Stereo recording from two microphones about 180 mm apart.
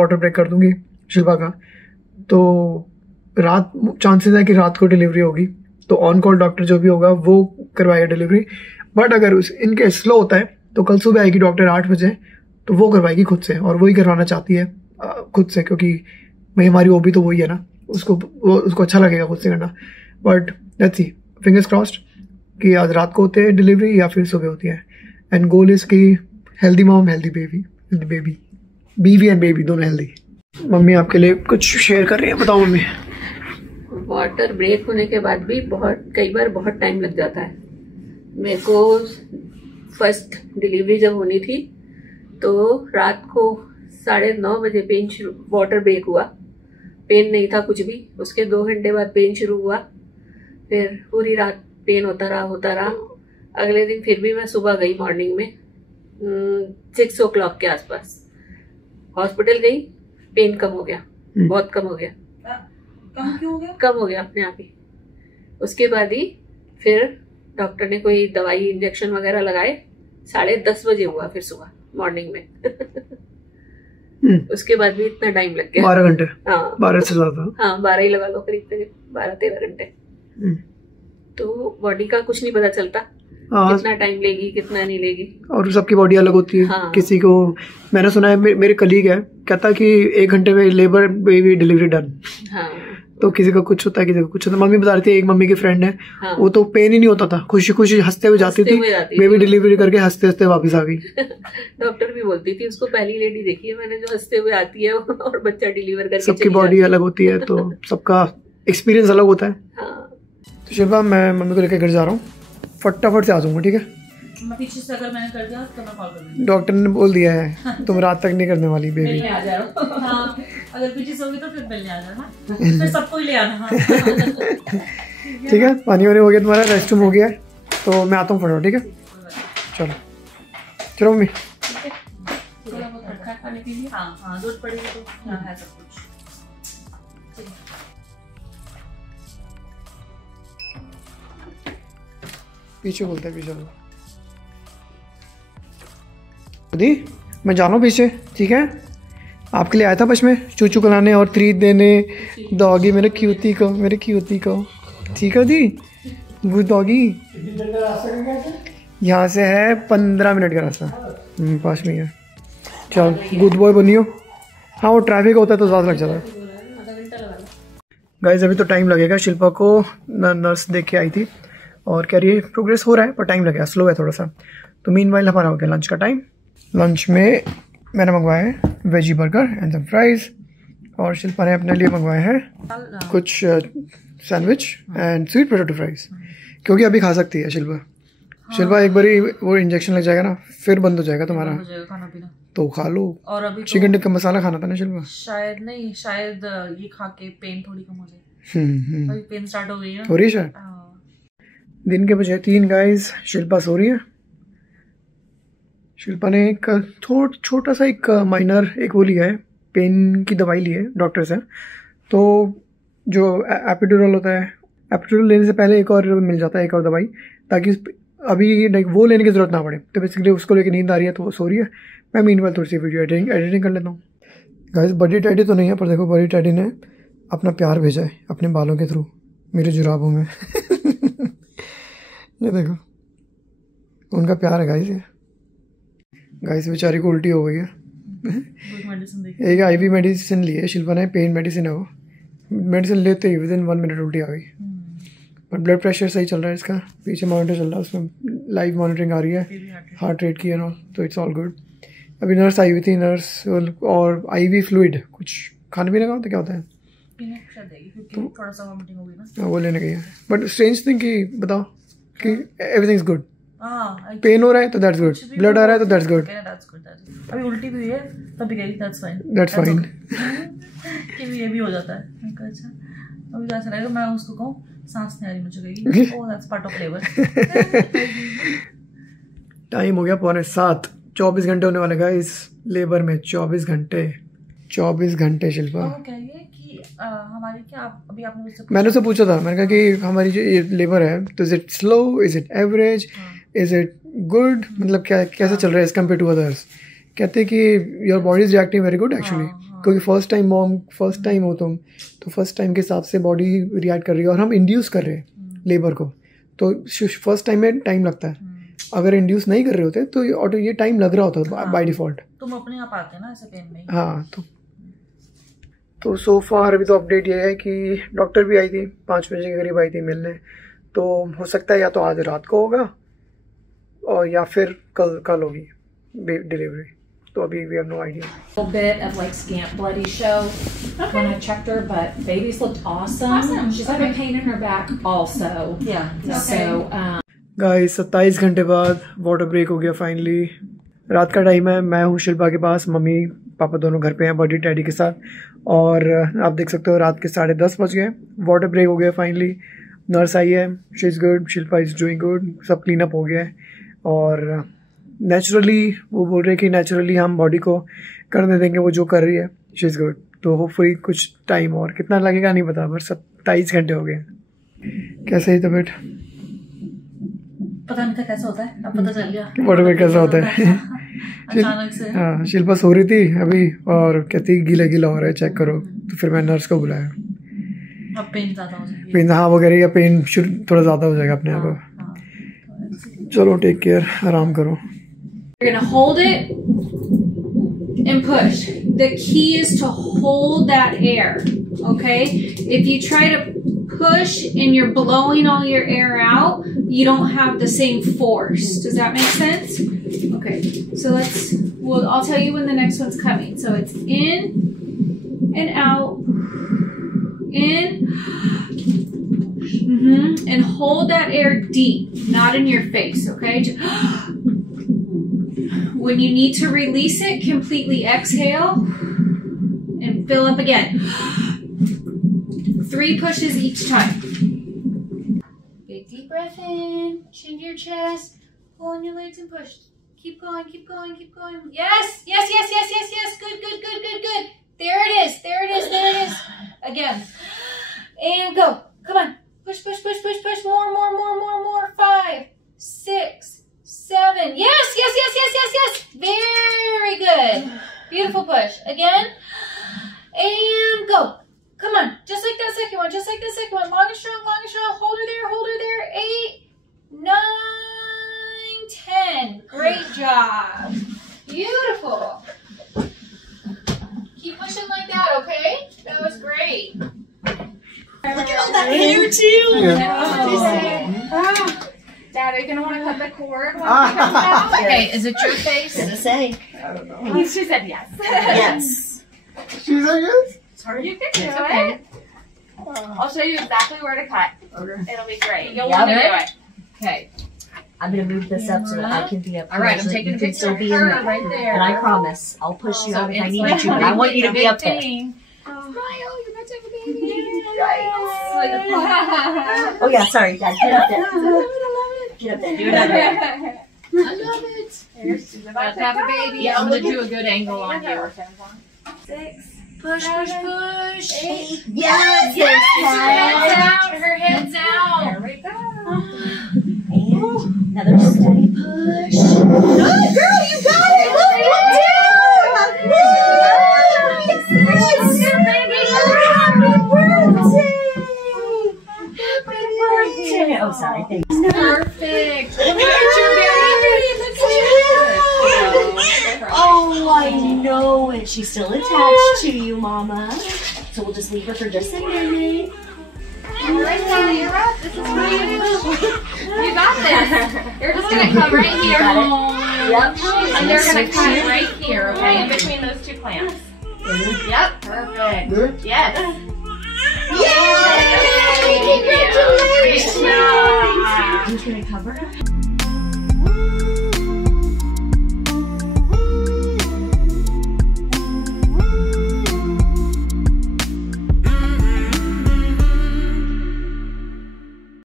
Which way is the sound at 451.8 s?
45° right (ahead or behind).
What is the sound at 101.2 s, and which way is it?
Speech, 25° right (ahead or behind).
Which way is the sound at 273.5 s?
5° right (ahead or behind).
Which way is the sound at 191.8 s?
Centre (ahead or behind).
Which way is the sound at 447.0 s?
45° right (ahead or behind).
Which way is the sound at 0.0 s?
5° right (ahead or behind).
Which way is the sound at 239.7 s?
5° right (ahead or behind).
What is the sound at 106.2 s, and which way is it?
A woman's voice, centre (ahead or behind).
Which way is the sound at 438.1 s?
45° right (ahead or behind).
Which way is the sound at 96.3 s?
Centre (ahead or behind).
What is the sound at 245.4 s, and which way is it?
Speech, 5° right (ahead or behind).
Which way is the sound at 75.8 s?
Centre (ahead or behind).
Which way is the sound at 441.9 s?
45° right (ahead or behind).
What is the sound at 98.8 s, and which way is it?
Speech, 20° right (ahead or behind).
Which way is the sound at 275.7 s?
5° right (ahead or behind).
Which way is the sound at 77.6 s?
25° right (ahead or behind).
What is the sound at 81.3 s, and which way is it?
A woman's voice, 25° right (ahead or behind).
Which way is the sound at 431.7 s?
45° right (ahead or behind).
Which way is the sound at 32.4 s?
Centre (ahead or behind).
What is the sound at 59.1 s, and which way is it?
Speech, 25° right (ahead or behind).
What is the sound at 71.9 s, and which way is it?
Speech, 25° right (ahead or behind).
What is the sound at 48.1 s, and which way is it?
Speech, 20° right (ahead or behind).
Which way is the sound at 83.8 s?
25° right (ahead or behind).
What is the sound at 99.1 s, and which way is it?
A woman's voice, centre (ahead or behind).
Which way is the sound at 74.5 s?
25° right (ahead or behind).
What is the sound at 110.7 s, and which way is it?
A woman's voice, 5° right (ahead or behind).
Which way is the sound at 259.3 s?
5° right (ahead or behind).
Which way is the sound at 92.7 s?
Centre (ahead or behind).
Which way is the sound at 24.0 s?
5° right (ahead or behind).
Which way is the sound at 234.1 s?
10° right (ahead or behind).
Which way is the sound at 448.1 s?
45° right (ahead or behind).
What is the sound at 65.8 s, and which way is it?
Speech, 25° right (ahead or behind).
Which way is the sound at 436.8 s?
45° right (ahead or behind).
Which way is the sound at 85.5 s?
Centre (ahead or behind).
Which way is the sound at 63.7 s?
25° right (ahead or behind).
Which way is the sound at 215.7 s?
10° right (ahead or behind).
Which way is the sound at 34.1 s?
25° right (ahead or behind).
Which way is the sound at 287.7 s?
10° right (ahead or behind).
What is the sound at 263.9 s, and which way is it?
Speech, 5° right (ahead or behind).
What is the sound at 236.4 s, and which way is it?
Speech, 5° right (ahead or behind).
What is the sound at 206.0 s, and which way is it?
Speech, centre (ahead or behind).